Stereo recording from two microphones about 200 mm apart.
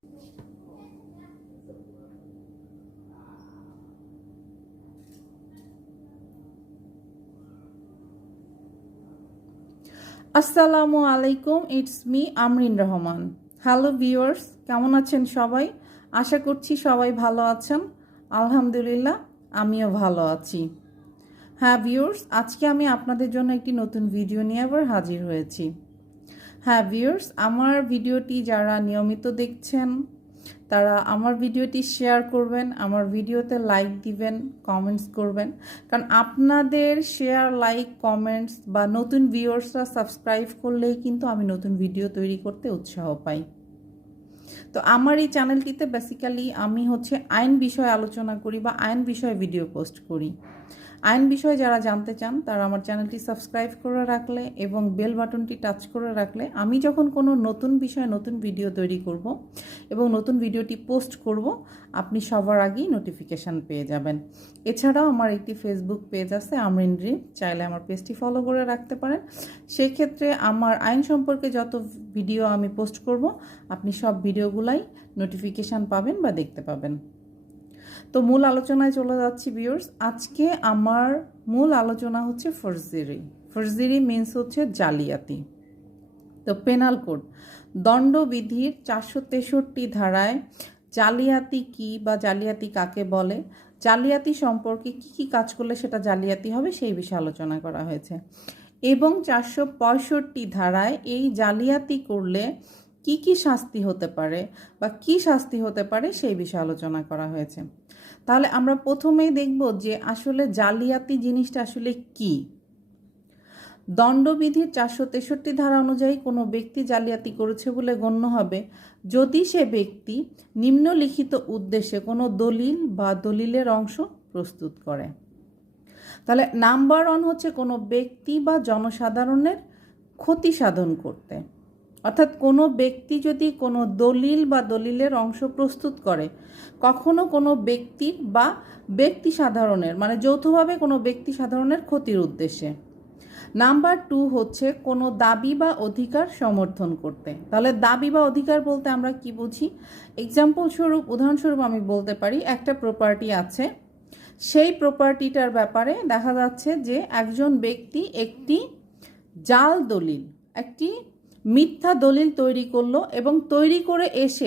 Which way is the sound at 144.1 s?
35° left (ahead or behind).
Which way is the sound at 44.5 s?
15° left (ahead or behind).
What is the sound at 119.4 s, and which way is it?
A woman's voice, 15° left (ahead or behind).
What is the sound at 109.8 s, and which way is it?
A woman's voice, 15° left (ahead or behind).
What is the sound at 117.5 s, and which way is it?
A woman's voice, 15° left (ahead or behind).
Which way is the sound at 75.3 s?
15° left (ahead or behind).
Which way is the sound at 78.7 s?
15° left (ahead or behind).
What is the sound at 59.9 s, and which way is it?
A woman's voice, 15° left (ahead or behind).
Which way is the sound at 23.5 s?
15° left (ahead or behind).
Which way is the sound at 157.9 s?
35° left (ahead or behind).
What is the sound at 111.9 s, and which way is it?
A woman's voice, 35° left (ahead or behind).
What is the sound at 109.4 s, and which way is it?
A woman's voice, 35° left (ahead or behind).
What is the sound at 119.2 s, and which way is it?
Speech, 35° left (ahead or behind).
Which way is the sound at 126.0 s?
15° left (ahead or behind).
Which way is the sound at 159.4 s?
15° left (ahead or behind).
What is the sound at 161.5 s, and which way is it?
A woman's voice, 15° left (ahead or behind).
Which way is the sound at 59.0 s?
35° left (ahead or behind).